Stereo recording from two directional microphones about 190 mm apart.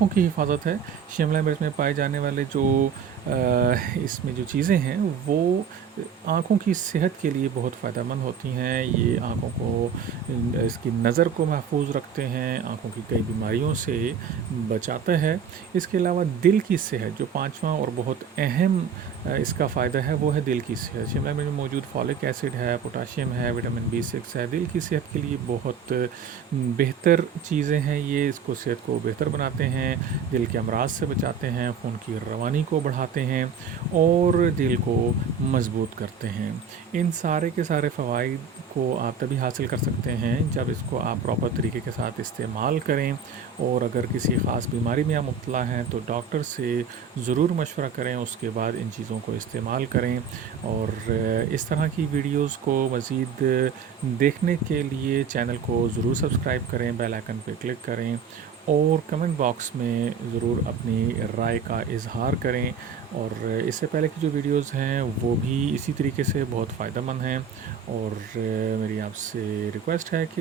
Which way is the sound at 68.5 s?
50° right (ahead or behind).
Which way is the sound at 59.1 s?
45° right (ahead or behind).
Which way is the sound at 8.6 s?
45° right (ahead or behind).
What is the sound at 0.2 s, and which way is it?
Speech, 45° right (ahead or behind).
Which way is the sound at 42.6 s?
50° right (ahead or behind).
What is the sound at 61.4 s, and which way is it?
Speech, 50° right (ahead or behind).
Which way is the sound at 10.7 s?
50° right (ahead or behind).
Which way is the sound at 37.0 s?
45° right (ahead or behind).